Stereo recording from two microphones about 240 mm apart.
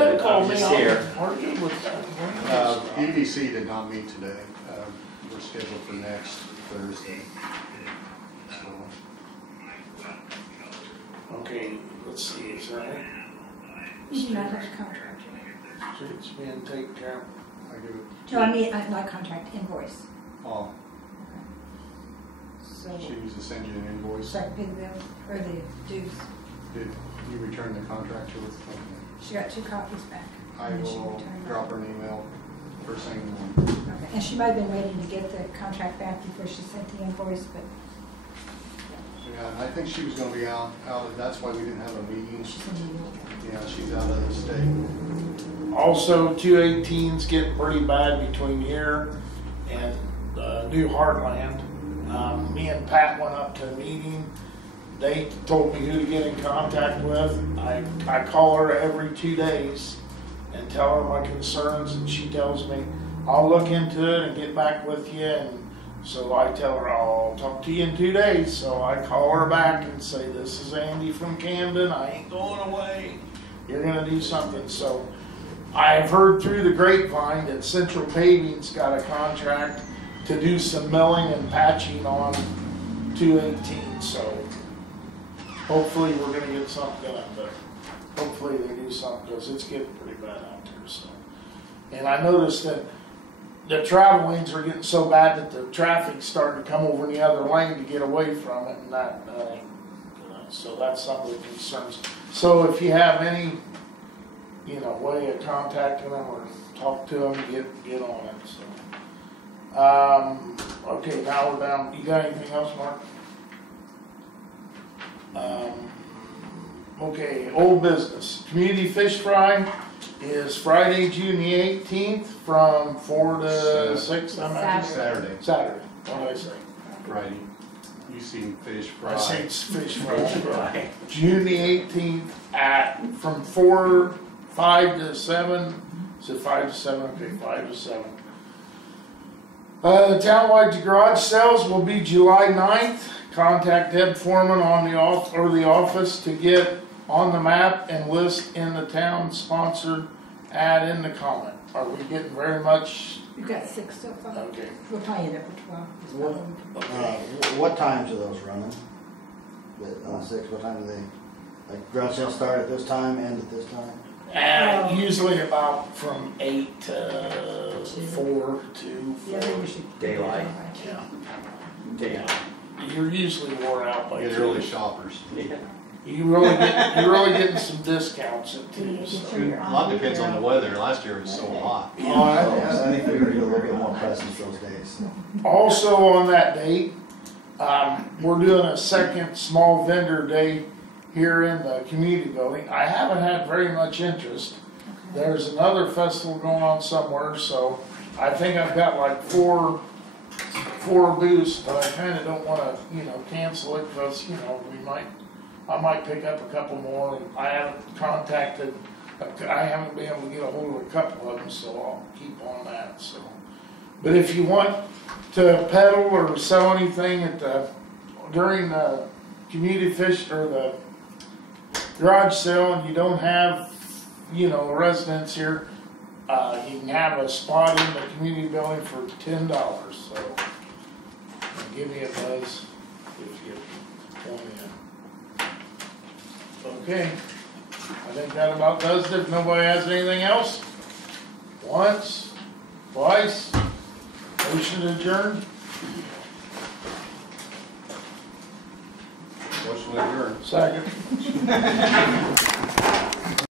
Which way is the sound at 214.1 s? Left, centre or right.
Centre.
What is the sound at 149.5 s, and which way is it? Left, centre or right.
Speech, centre.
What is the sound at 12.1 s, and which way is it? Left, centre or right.
Speech, centre.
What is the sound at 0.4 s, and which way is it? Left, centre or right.
Speech, centre.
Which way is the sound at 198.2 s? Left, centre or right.
Centre.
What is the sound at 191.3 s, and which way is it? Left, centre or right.
Speech, centre.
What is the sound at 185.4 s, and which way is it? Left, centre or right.
Speech, centre.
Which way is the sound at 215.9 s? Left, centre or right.
Centre.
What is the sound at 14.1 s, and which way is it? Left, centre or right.
Speech, centre.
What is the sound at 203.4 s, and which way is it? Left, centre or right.
Speech, centre.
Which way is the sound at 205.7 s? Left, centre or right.
Centre.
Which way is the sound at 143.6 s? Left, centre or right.
Centre.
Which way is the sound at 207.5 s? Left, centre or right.
Centre.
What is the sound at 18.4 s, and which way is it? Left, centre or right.
Speech, centre.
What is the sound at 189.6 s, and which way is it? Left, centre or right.
Speech, centre.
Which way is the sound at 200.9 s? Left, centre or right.
Centre.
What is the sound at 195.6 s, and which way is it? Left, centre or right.
Speech, centre.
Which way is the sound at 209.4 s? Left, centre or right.
Centre.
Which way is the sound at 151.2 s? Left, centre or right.
Centre.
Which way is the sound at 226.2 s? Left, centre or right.
Centre.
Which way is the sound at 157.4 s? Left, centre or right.
Centre.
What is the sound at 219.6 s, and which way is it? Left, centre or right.
A man's voice, centre.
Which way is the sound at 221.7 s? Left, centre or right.
Centre.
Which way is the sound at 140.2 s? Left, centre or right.
Centre.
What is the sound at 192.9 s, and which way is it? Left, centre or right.
Speech, centre.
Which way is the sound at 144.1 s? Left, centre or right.
Centre.